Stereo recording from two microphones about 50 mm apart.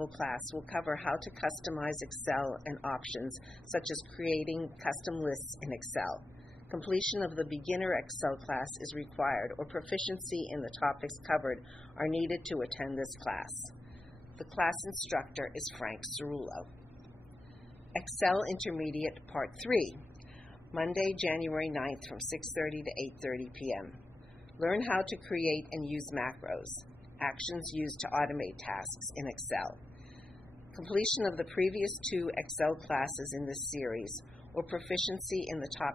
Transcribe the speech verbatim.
class will cover how to customize Excel and options such as creating custom lists in Excel. Completion of the beginner Excel class is required, or proficiency in the topics covered are needed to attend this class. The class instructor is Frank Cerullo. Excel Intermediate Part three, Monday, January ninth from six thirty to eight thirty p m Learn how to create and use macros, actions used to automate tasks in Excel. Completion of the previous two Excel classes in this series, or proficiency in the top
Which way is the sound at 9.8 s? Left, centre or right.
Left.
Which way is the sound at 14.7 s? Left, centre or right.
Centre.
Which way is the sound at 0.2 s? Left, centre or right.
Centre.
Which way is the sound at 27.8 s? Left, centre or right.
Centre.